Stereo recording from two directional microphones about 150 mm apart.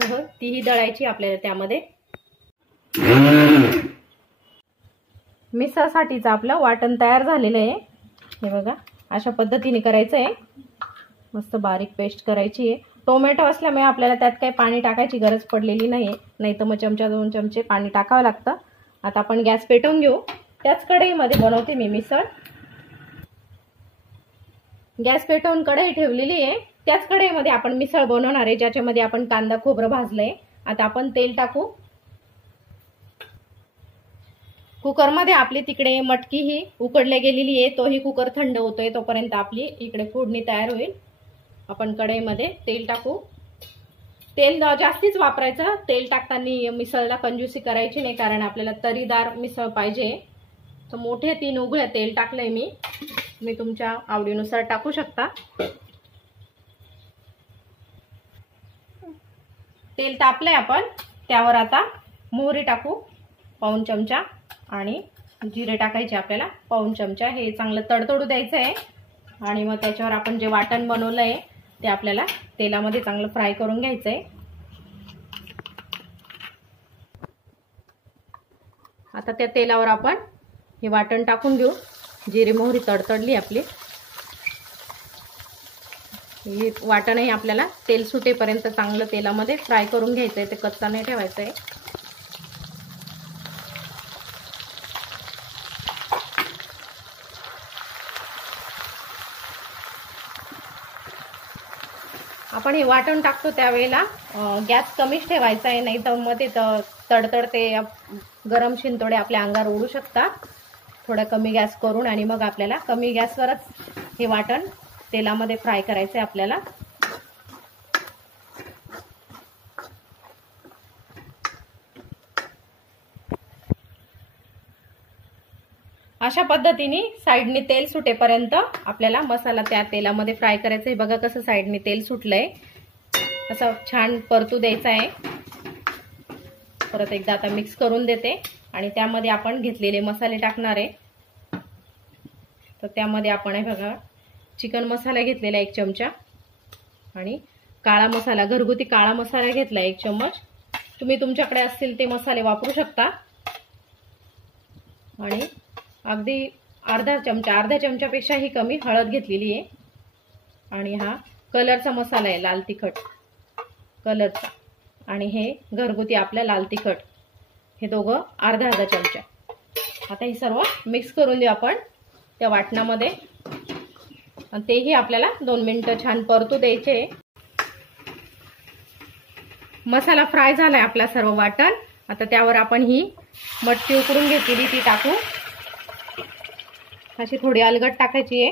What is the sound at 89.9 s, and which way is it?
Speech, 90° right.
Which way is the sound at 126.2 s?
50° right (ahead or behind).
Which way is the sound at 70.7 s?
30° right (ahead or behind).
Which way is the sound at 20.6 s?
40° right (ahead or behind).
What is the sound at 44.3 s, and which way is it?
Speech, 40° right (ahead or behind).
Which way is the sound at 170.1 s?
60° right (ahead or behind).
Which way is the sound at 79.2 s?
90° right.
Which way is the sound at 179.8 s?
90° right.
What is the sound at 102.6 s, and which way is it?
Speech, 90° right.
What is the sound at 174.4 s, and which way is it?
A woman's voice, 80° right.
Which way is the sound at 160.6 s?
55° right (ahead or behind).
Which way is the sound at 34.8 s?
30° right (ahead or behind).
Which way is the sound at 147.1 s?
70° right (ahead or behind).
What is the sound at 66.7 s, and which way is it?
A woman's voice, 50° right (ahead or behind).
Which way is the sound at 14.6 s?
35° right (ahead or behind).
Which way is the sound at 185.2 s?
10° right (ahead or behind).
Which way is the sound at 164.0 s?
65° right (ahead or behind).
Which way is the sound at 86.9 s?
90° right.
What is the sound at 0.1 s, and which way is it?
Speech, 60° right (ahead or behind).